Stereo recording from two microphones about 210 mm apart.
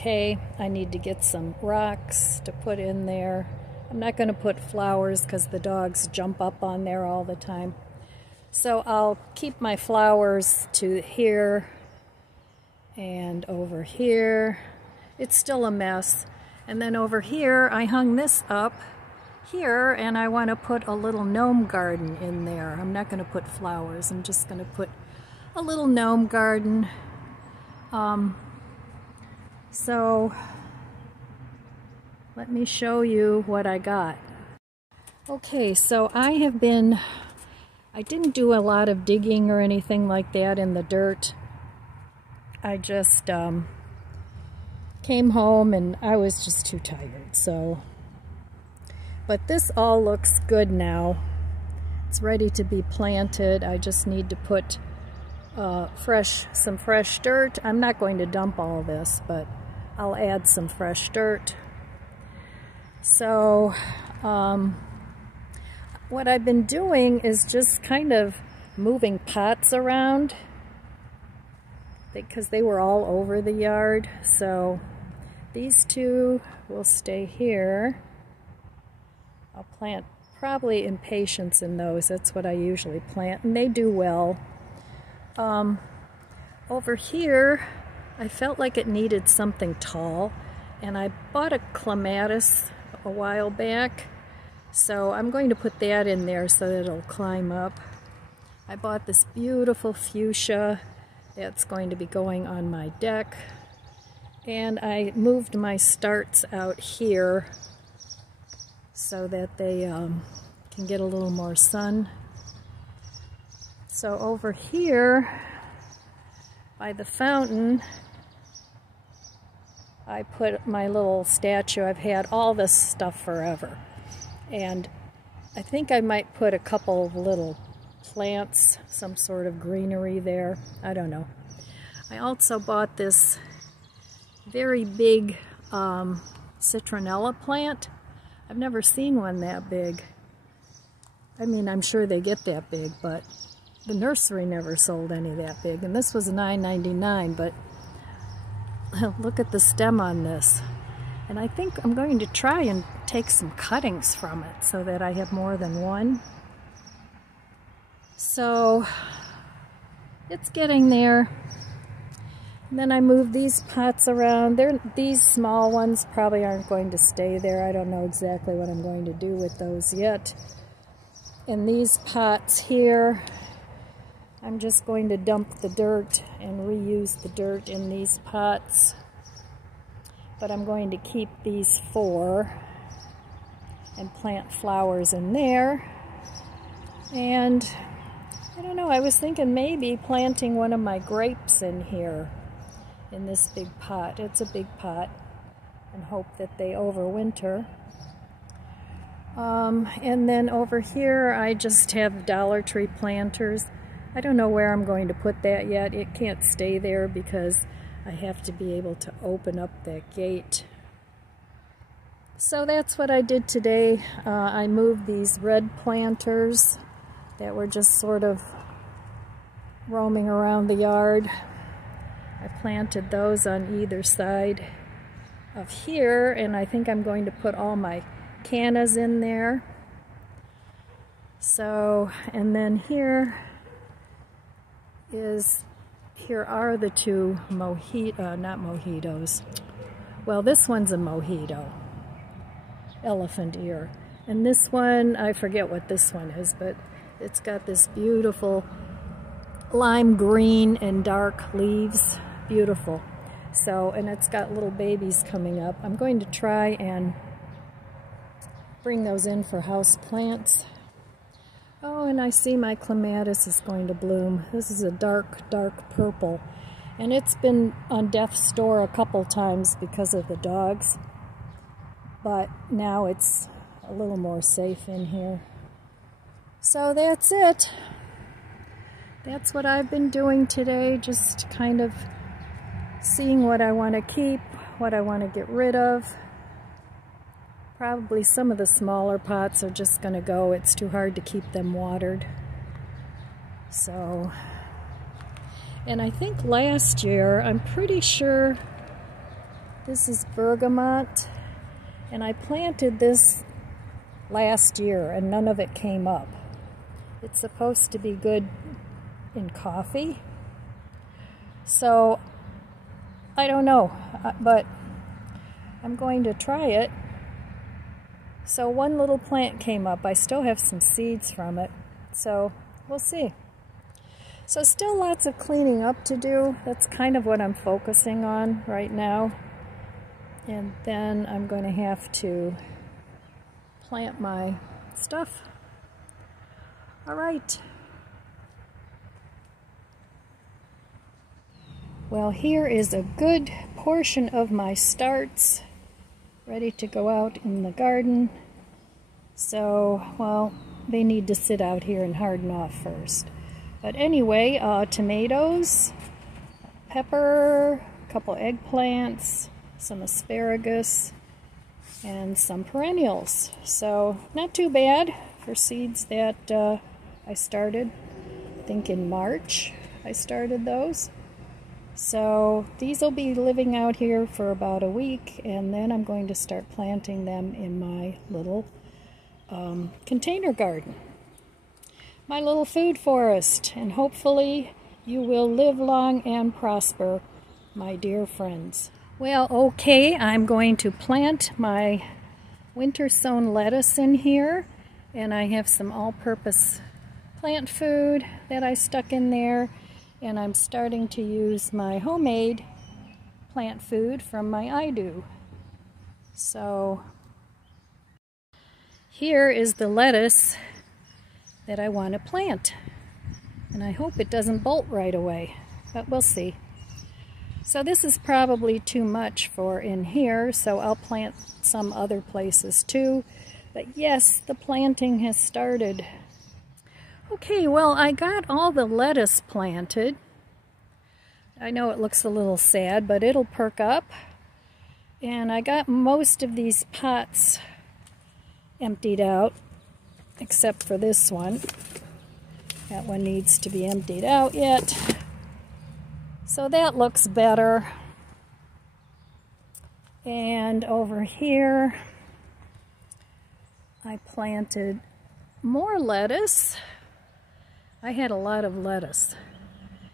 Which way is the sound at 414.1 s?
Centre (ahead or behind).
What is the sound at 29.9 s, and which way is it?
Speech, 15° right (ahead or behind).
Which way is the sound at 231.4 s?
5° right (ahead or behind).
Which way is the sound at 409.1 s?
Centre (ahead or behind).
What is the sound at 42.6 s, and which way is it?
Speech, 10° right (ahead or behind).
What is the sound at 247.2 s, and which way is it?
A woman's voice, centre (ahead or behind).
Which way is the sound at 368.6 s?
Centre (ahead or behind).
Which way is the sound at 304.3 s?
10° right (ahead or behind).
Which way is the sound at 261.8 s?
20° right (ahead or behind).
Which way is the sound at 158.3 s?
15° right (ahead or behind).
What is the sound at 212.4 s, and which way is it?
Speech, 15° right (ahead or behind).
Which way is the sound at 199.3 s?
15° right (ahead or behind).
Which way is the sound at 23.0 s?
Centre (ahead or behind).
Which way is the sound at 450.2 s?
10° right (ahead or behind).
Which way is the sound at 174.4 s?
10° right (ahead or behind).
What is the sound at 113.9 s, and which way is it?
A woman's voice, 15° right (ahead or behind).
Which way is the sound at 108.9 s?
10° right (ahead or behind).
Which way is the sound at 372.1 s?
Centre (ahead or behind).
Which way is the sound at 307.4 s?
10° right (ahead or behind).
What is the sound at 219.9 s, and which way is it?
Speech, 15° right (ahead or behind).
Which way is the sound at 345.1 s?
5° left (ahead or behind).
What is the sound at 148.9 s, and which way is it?
A woman's voice, 5° right (ahead or behind).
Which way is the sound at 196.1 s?
10° right (ahead or behind).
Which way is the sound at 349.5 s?
Centre (ahead or behind).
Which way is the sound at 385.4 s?
Centre (ahead or behind).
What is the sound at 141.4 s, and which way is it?
A woman's voice, 15° right (ahead or behind).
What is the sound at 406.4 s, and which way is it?
Speech, centre (ahead or behind).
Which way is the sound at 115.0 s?
10° right (ahead or behind).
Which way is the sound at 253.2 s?
10° right (ahead or behind).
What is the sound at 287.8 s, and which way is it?
A woman's voice, 10° right (ahead or behind).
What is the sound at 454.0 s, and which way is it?
Speech, 10° right (ahead or behind).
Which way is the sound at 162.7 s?
15° right (ahead or behind).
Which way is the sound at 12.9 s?
Centre (ahead or behind).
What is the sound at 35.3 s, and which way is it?
Speech, 15° right (ahead or behind).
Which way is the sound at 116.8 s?
5° right (ahead or behind).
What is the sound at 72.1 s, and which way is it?
Speech, 10° right (ahead or behind).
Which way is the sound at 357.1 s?
15° right (ahead or behind).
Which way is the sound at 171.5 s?
20° right (ahead or behind).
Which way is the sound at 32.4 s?
5° right (ahead or behind).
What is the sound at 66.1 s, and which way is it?
Speech, 10° right (ahead or behind).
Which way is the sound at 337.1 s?
10° right (ahead or behind).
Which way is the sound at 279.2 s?
10° right (ahead or behind).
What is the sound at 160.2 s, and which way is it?
Speech, 20° right (ahead or behind).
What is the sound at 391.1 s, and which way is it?
Speech, centre (ahead or behind).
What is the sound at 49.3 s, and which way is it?
Speech, 15° right (ahead or behind).